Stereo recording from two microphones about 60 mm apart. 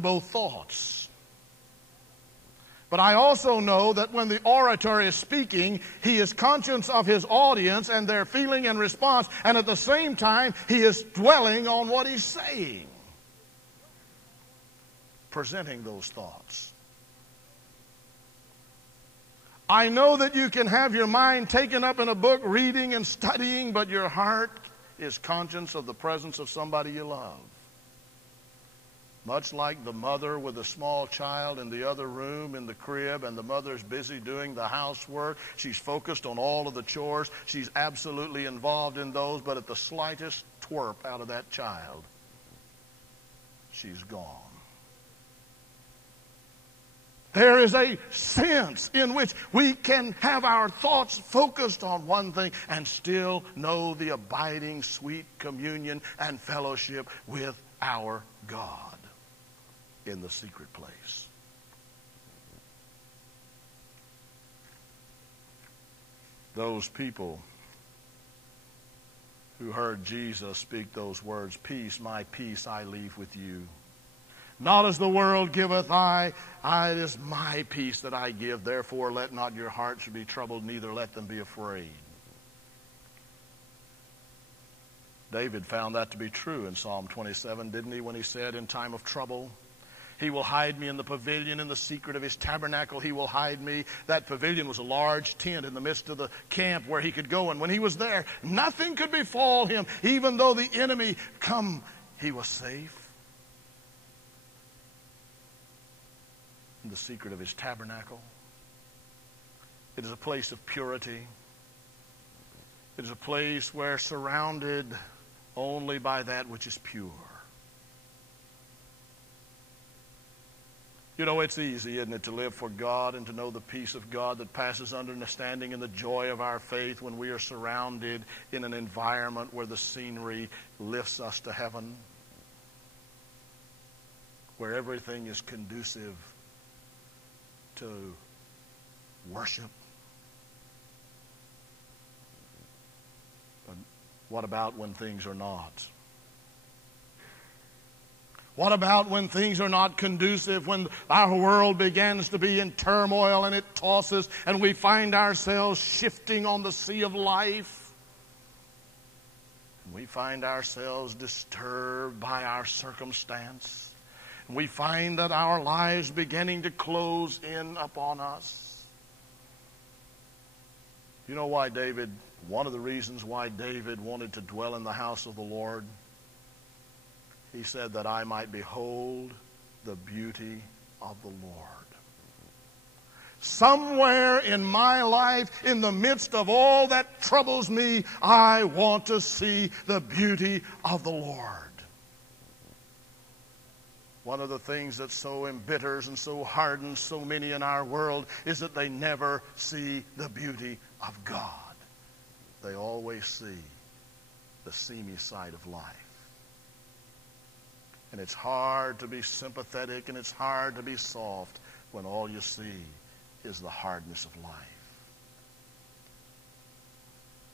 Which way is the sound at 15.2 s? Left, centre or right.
Right.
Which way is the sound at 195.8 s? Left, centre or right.
Right.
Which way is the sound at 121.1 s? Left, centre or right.
Right.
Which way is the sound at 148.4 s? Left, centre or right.
Right.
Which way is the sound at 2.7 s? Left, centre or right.
Right.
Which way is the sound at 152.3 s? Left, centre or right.
Right.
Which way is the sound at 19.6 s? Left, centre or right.
Right.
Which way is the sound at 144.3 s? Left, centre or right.
Right.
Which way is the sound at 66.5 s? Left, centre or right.
Right.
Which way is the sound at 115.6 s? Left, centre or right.
Right.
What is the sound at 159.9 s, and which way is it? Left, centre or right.
Speech, right.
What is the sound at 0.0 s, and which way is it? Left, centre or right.
A man's voice, right.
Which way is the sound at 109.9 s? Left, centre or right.
Right.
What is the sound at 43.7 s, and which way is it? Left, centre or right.
A man's voice, right.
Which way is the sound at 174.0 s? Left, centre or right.
Right.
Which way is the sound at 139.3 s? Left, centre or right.
Right.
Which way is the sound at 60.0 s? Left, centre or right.
Right.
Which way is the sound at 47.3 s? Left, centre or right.
Right.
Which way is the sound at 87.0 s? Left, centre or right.
Right.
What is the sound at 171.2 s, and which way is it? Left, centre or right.
Speech, right.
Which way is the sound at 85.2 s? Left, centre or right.
Right.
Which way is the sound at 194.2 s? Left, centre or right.
Right.